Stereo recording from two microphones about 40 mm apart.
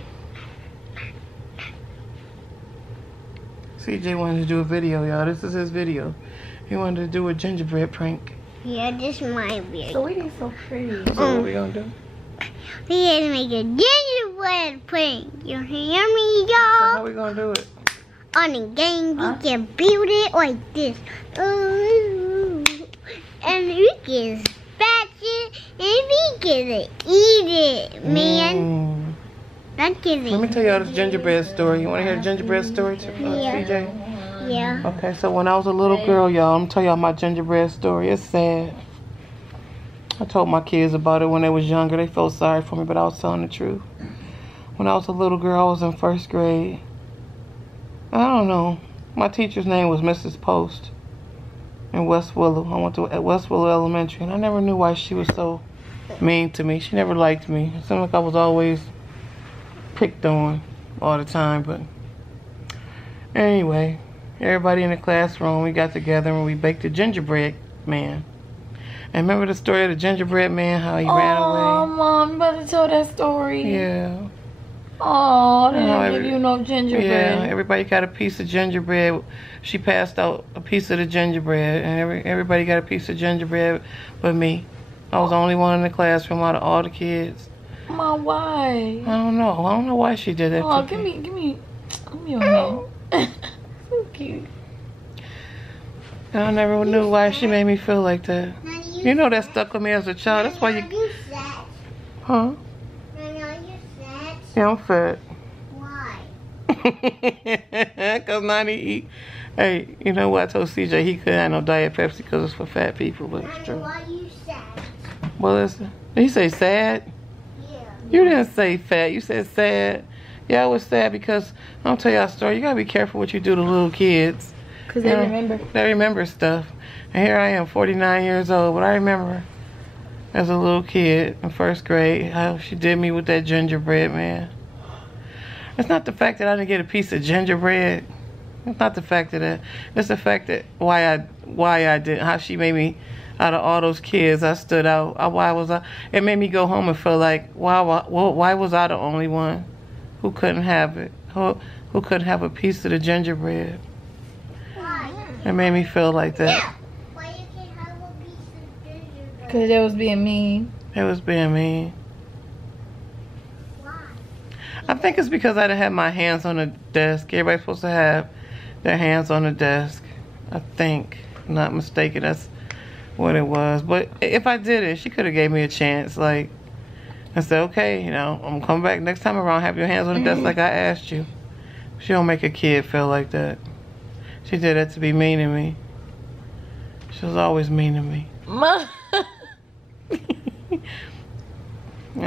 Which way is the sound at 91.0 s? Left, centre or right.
Right.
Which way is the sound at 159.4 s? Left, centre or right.
Right.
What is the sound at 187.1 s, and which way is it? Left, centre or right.
Speech, centre.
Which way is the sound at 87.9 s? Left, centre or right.
Right.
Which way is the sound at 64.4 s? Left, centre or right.
Centre.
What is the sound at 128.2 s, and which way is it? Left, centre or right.
Speech, centre.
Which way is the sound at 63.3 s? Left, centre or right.
Centre.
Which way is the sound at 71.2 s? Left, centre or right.
Centre.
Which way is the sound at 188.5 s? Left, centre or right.
Right.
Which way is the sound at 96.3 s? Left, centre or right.
Centre.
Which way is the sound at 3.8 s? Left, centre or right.
Right.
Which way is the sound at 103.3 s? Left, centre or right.
Centre.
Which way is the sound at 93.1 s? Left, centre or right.
Right.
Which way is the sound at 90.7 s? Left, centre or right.
Right.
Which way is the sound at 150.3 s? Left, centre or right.
Centre.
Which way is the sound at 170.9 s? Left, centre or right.
Centre.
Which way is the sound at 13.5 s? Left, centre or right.
Centre.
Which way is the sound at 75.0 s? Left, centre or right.
Right.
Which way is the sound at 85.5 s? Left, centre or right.
Centre.